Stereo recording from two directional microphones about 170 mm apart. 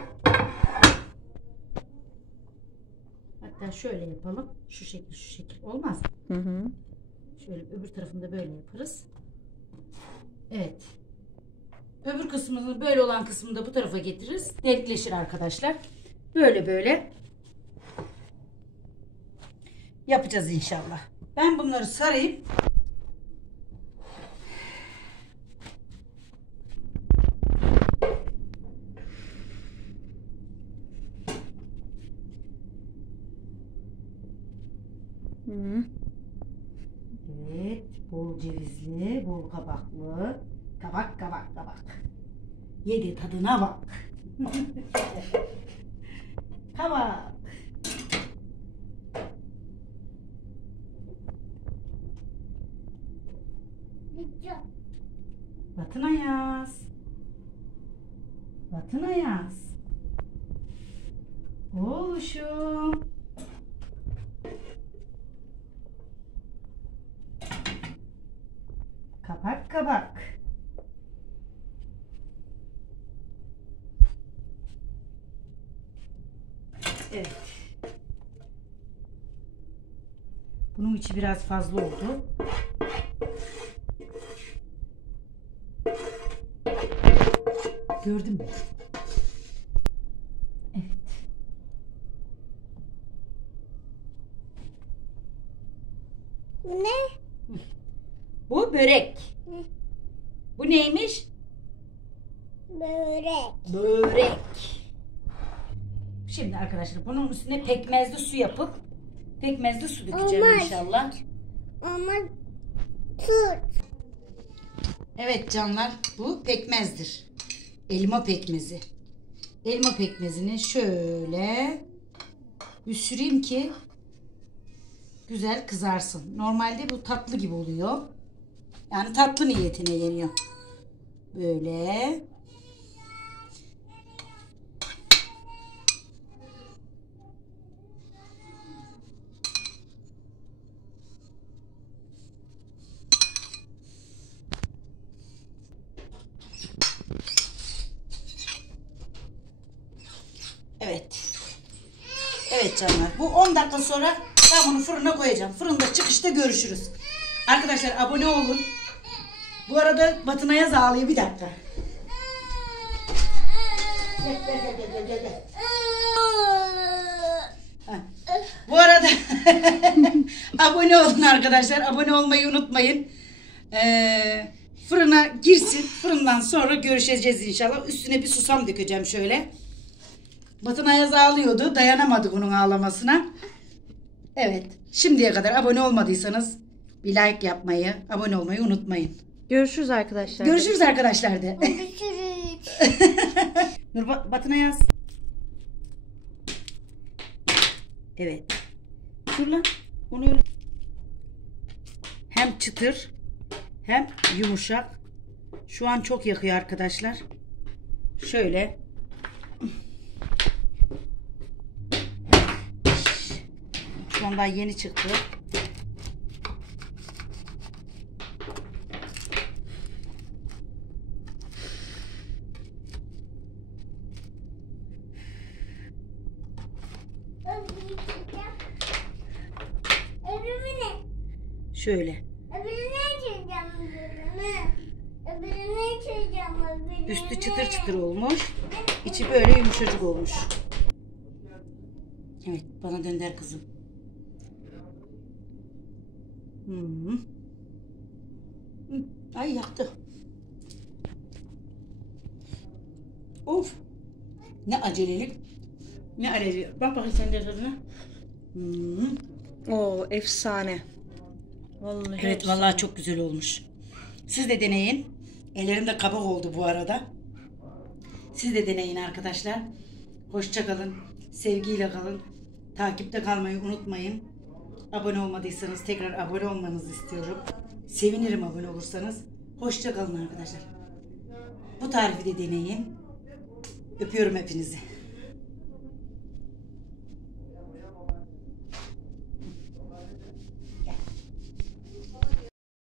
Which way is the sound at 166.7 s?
40° left (ahead or behind).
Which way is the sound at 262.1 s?
85° left.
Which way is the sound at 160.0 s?
5° left (ahead or behind).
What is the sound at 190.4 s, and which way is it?
A woman's voice, 20° left (ahead or behind).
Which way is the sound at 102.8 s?
45° left (ahead or behind).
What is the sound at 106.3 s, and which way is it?
A woman's voice, 30° left (ahead or behind).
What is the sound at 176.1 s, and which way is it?
A woman's voice, 40° left (ahead or behind).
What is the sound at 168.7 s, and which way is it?
Speech, 20° left (ahead or behind).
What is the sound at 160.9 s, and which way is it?
Speech, 25° left (ahead or behind).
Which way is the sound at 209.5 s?
35° left (ahead or behind).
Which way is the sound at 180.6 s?
35° left (ahead or behind).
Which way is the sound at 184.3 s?
20° left (ahead or behind).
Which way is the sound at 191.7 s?
10° left (ahead or behind).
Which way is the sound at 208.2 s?
50° left (ahead or behind).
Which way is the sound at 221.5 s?
20° left (ahead or behind).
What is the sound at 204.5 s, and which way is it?
Speech, 70° left (ahead or behind).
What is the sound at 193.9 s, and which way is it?
Speech, 60° left (ahead or behind).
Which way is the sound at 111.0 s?
60° left (ahead or behind).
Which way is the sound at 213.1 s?
70° left (ahead or behind).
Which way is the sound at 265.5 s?
55° left (ahead or behind).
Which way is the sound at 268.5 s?
10° left (ahead or behind).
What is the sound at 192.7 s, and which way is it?
A woman's voice, 25° left (ahead or behind).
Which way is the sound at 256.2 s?
45° left (ahead or behind).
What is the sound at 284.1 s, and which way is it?
Speech, 15° left (ahead or behind).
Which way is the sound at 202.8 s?
70° left (ahead or behind).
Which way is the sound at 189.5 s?
5° left (ahead or behind).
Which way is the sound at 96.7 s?
40° left (ahead or behind).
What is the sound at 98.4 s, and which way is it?
A woman's voice, 40° left (ahead or behind).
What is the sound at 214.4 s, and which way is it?
Speech, 70° left (ahead or behind).